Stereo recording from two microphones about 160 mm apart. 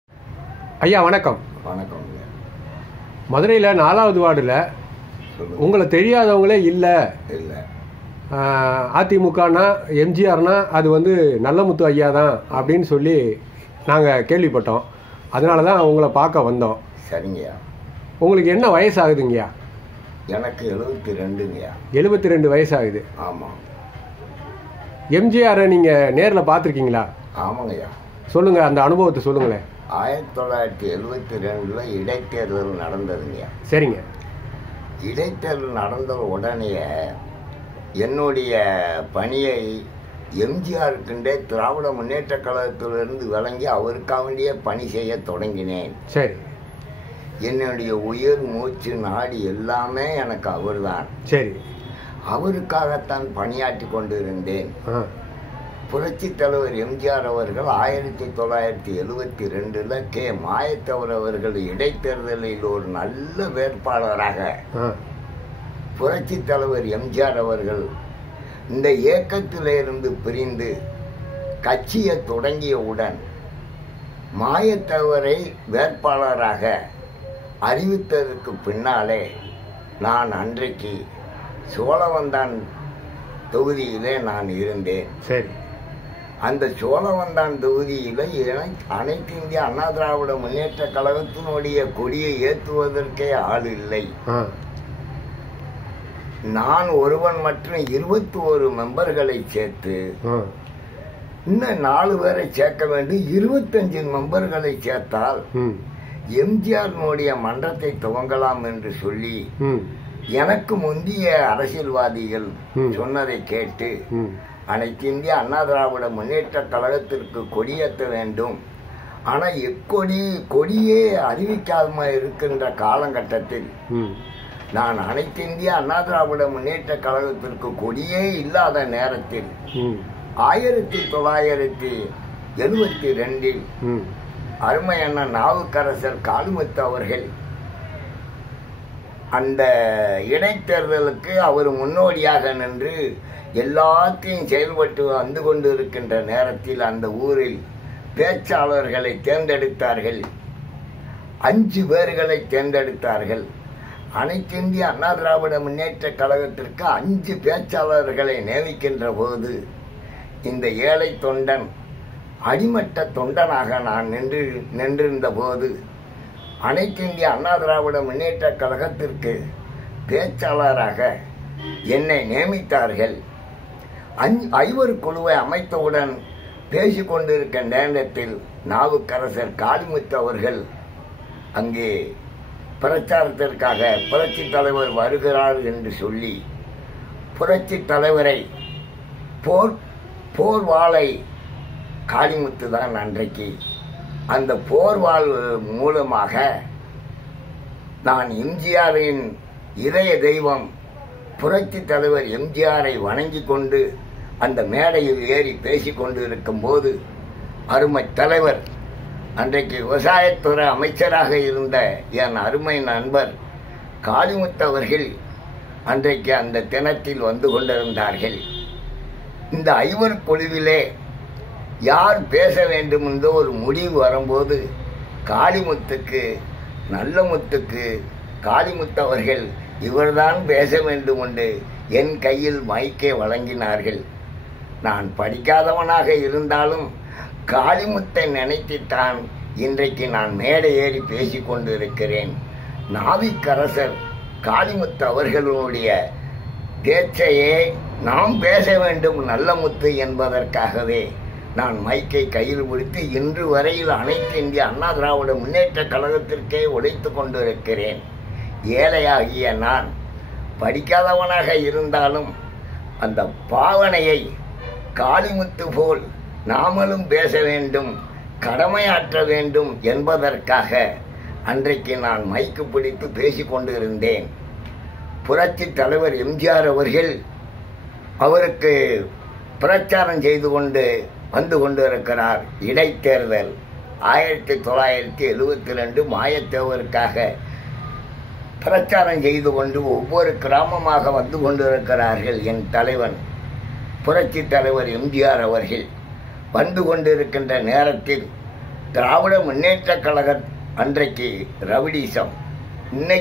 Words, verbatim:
ஐயா வணக்கம். வணக்கம். மதுரையில் நாலாவது வார்டில் உங்களை தெரியாதவங்களே இல்லை. இல்லை அதிமுகனா எம்ஜிஆர்னா அது வந்து நல்லமுத்து ஐயா தான் அப்படின்னு சொல்லி நாங்கள் கேள்விப்பட்டோம். அதனால தான் உங்களை பார்க்க வந்தோம். சரிங்கய்யா. உங்களுக்கு என்ன வயசாகுதுங்கய்யா? எனக்கு எழுபத்தி ரெண்டுங்கய்யா. எழுபத்தி ரெண்டு வயசாகுது. ஆமாம். எம்ஜிஆரை நீங்கள் நேரில் பார்த்துருக்கீங்களா? ஆமாங்கய்யா. சொல்லுங்கள், அந்த அனுபவத்தை சொல்லுங்களேன். ஆயிரத்தி தொள்ளாயிரத்தி எழுபத்தி ரெண்டில் இடைத்தேர்தல் நடந்ததுங்கய்யா. சரிங்க. இடைத்தேர்தல் நடந்த உடனே என்னுடைய பணியை எம்ஜிஆருக்குண்டே திராவிட முன்னேற்ற கழகத்திலிருந்து விளங்கி அவருக்காக வேண்டிய பணி செய்ய தொடங்கினேன். சரி. என்னுடைய உயிர் மூச்சு நாடி எல்லாமே எனக்கு அவர் தான். சரி. அவருக்காகத்தான் பணியாற்றி கொண்டிருந்தேன். புரட்சி தலைவர் எம்ஜிஆர் அவர்கள் ஆயிரத்தி தொள்ளாயிரத்தி எழுபத்தி ரெண்டுல கே மாயத்தவர் அவர்கள் இடைத்தேர்தலில் ஒரு நல்ல வேட்பாளராக புரட்சி தலைவர் எம்ஜிஆர் அவர்கள் இந்த இயக்கத்திலிருந்து பிரிந்து கட்சியை தொடங்கியவுடன் மாயத்தவரை வேட்பாளராக அறிவித்ததற்கு பின்னாலே நான் அன்றைக்கு சோழவந்தான் தொகுதியிலே நான் இருந்தேன். சரி. அந்த சோழவந்தான் தொகுதியில் அனைத்து இந்திய அண்ணா திராவிட முன்னேற்ற கழகத்தினுடைய கொடியை ஏற்றுவதற்கே ஆள் இல்லை. நான் ஒருவன் மற்றும் இருபத்தி ஒரு மெம்பர்களை சேர்த்து இன்னும் நாலு பேரை சேர்க்க வேண்டும். இருபத்தஞ்சு மெம்பர்களை சேர்த்தால் எம்ஜிஆர் மன்றத்தை துவங்கலாம் என்று சொல்லி எனக்கு முந்தைய அரசியல்வாதிகள் சொன்னதை கேட்டு அனைத்து இந்திய அண்ணா திராவிட முன்னேற்ற கழகத்திற்கு கொடியேற்ற வேண்டும். ஆனால் எக்கொடி கொடியே அறிவிக்காம இருக்கின்ற காலகட்டத்தில் நான் அனைத்து இந்திய அண்ணா திராவிட முன்னேற்ற கழகத்திற்கு கொடியே இல்லாத நேரத்தில் ஆயிரத்தி தொள்ளாயிரத்தி எழுபத்தி ரெண்டில் அருமை அண்ணன் நாவுக்கரசர் காளிமுத்து அவர்கள் அந்த இடைத்தேர்தலுக்கு அவர் முன்னோடியாக நின்று எல்லாத்தையும் செயல்பட்டு வந்து கொண்டு இருக்கின்ற நேரத்தில் அந்த ஊரில் பேச்சாளர்களை தேர்ந்தெடுத்தார்கள். அஞ்சு பேர்களை தேர்ந்தெடுத்தார்கள். அனைத்து இந்திய அண்ணா திராவிட முன்னேற்ற கழகத்திற்கு அஞ்சு பேச்சாளர்களை நியமிக்கின்ற போது இந்த ஏழை தொண்டன் அடிமட்ட தொண்டனாக நான் நின்று நின்றிருந்த போது அனைத்து இந்திய அண்ணா திராவிட முன்னேற்ற கழகத்திற்கு பேச்சாளராக என்னை நியமித்தார்கள். ஐவர் குழுவை அமைத்தவுடன் பேசிக்கொண்டிருக்க நேரத்தில் நாவுக்கரசர் காளிமுத்து அவர்கள் அங்கே பிரச்சாரத்திற்காக புரட்சி தலைவர் வருகிறார் என்று சொல்லி புரட்சி தலைவரை போர் போர்வாளை காளிமுத்து தான் அன்றைக்கு அந்த போர்வாள் மூலமாக நான் எம்ஜிஆரின் இதய தெய்வம் புரட்சி தலைவர் எம்ஜிஆரை வணங்கி கொண்டு அந்த மேடையில் ஏறி பேசிக்கொண்டு இருக்கும் போது அருமை தலைவர் அன்றைக்கு விவசாயத்துறை அமைச்சராக இருந்த என் அருமை நண்பர் காளிமுத்து அவர்கள் அன்றைக்கு அந்த தினத்தில் வந்து கொண்டிருந்தார்கள். இந்த ஐவர் குழுவிலே யார் பேச வேண்டும் என்ற ஒரு முடிவு வரும்போது காளிமுத்துக்கு நல்ல முத்துக்கு காளிமுத்து அவர்கள் இவர்தான் பேச வேண்டும் என்று என் கையில் மைக்கை வழங்கினார்கள். நான் படிக்காதவனாக இருந்தாலும் காளிமுத்தை நினைத்துத்தான் இன்றைக்கு நான் மேடை ஏறி பேசி கொண்டு இருக்கிறேன். நாவுக்கரசர் காளிமுத்து அவர்களுடைய பேச்சையே நாம் பேச வேண்டும் நல்ல முத்து என்பதற்காகவே நான் மைக்கை கையில் பிடித்து இன்று வரையில் அனைத்து இந்திய அண்ணா திராவிட முன்னேற்ற கழகத்திற்கே உழைத்து கொண்டிருக்கிறேன். ஏழையாகிய நான் படிக்காதவனாக இருந்தாலும் அந்த பாவனையை காளிமுத்து போல் நாமளும் பேச வேண்டும், கடமையாற்ற வேண்டும் என்பதற்காக அன்றைக்கு நான் மைக்கு பிடித்து பேசிக்கொண்டு இருந்தேன். புரட்சி தலைவர் எம்ஜிஆர் அவர்கள் அவருக்கு பிரச்சாரம் செய்து கொண்டு வந்து கொண்டிருக்கிறார். இடைத்தேர்தல் ஆயிரத்தி தொள்ளாயிரத்தி எழுபத்தி ரெண்டு மாயத்தேவருக்காக பிரச்சாரம் செய்து கொண்டு ஒவ்வொரு கிராமமாக வந்து கொண்டிருக்கிறார்கள். என் தலைவன் புரட்சி தலைவர் எம்ஜிஆர் அவர்கள் வந்து கொண்டிருக்கின்ற நேரத்தில் திராவிட முன்னேற்ற கழகம் அன்றைக்கு ரவுடிசம் இன்னைக்கு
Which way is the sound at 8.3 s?
10° right (ahead or behind).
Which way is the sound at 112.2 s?
15° right (ahead or behind).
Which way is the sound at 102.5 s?
25° right (ahead or behind).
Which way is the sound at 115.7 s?
10° right (ahead or behind).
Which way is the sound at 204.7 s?
25° right (ahead or behind).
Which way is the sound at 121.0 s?
10° right (ahead or behind).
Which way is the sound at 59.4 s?
15° right (ahead or behind).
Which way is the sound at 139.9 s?
10° right (ahead or behind).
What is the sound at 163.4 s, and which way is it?
A man's voice, 10° right (ahead or behind).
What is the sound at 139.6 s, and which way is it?
Speech, 15° right (ahead or behind).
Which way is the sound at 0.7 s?
10° right (ahead or behind).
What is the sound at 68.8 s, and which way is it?
Speech, 20° right (ahead or behind).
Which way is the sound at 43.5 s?
10° left (ahead or behind).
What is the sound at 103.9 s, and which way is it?
Speech, 10° right (ahead or behind).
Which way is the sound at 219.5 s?
10° right (ahead or behind).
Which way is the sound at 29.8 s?
25° right (ahead or behind).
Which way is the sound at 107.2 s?
15° right (ahead or behind).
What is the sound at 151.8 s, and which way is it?
A man's voice, 10° right (ahead or behind).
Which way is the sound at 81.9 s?
20° right (ahead or behind).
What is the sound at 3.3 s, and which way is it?
Speech, 15° right (ahead or behind).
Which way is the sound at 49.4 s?
20° right (ahead or behind).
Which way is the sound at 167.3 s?
20° right (ahead or behind).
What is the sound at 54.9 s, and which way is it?
A man's voice, 10° right (ahead or behind).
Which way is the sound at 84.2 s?
10° right (ahead or behind).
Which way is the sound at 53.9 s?
25° right (ahead or behind).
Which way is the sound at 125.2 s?
25° right (ahead or behind).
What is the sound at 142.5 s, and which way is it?
A man's voice, 15° right (ahead or behind).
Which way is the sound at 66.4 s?
20° right (ahead or behind).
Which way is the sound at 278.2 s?
10° right (ahead or behind).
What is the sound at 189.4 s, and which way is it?
A man's voice, 10° right (ahead or behind).